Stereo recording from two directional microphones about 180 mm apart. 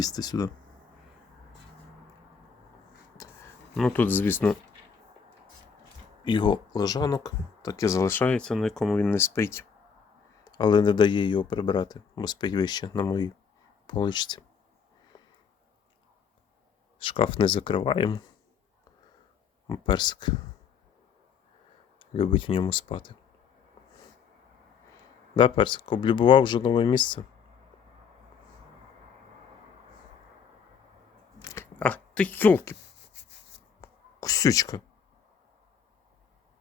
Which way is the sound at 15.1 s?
20° left (ahead or behind).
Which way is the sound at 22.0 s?
30° left (ahead or behind).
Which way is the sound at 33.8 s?
20° left (ahead or behind).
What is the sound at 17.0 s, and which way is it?
Speech, 30° left (ahead or behind).